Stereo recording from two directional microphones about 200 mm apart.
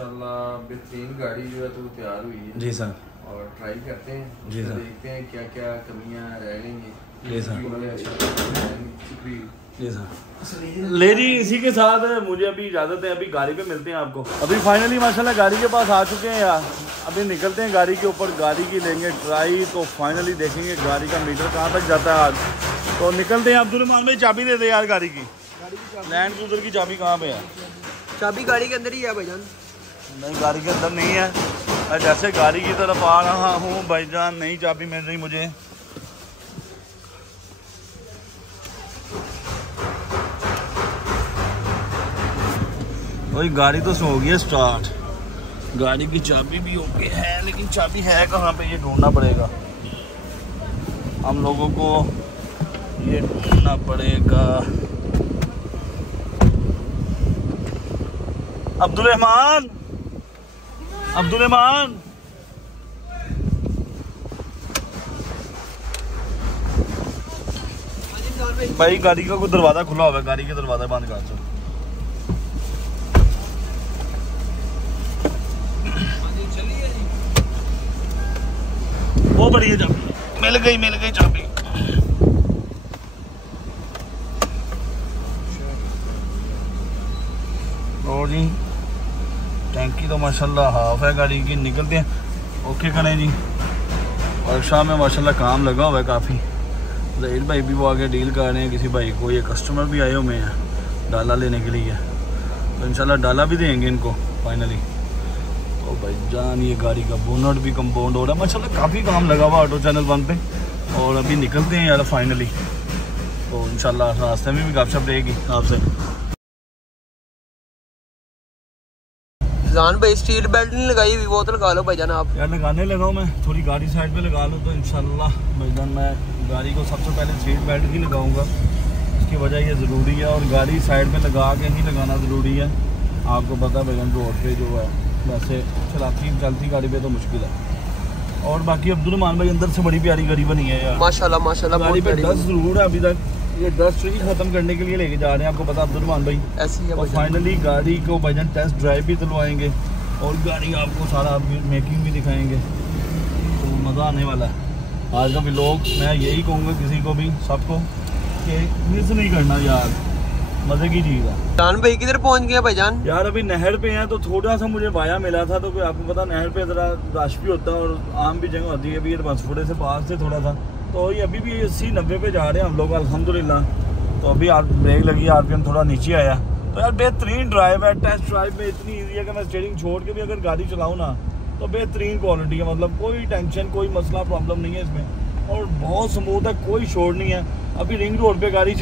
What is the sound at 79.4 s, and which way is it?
Speech, 30° right (ahead or behind).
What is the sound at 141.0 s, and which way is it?
Speech, 20° right (ahead or behind).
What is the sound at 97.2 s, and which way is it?
Speech, 5° right (ahead or behind).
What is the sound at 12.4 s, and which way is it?
Speech, 5° right (ahead or behind).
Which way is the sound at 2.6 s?
5° right (ahead or behind).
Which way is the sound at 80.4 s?
5° right (ahead or behind).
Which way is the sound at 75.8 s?
10° right (ahead or behind).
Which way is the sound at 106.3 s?
5° right (ahead or behind).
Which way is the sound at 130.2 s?
Centre (ahead or behind).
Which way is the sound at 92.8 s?
10° right (ahead or behind).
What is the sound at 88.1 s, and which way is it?
Vehicle, 5° right (ahead or behind).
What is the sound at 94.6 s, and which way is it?
Speech, 5° right (ahead or behind).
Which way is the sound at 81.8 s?
10° left (ahead or behind).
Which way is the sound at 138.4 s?
5° right (ahead or behind).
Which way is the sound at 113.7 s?
10° right (ahead or behind).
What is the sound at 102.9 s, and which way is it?
Speech, 10° right (ahead or behind).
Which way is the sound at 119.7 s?
5° left (ahead or behind).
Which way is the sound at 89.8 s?
5° right (ahead or behind).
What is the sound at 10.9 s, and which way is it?
Speech, 30° right (ahead or behind).